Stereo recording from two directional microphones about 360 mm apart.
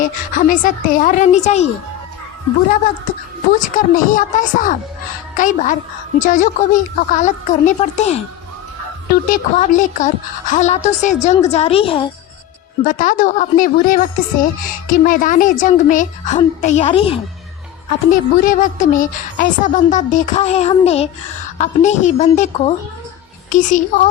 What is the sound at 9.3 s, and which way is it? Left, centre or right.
A woman's voice, left.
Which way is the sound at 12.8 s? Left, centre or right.
Left.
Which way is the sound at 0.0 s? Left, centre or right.
Left.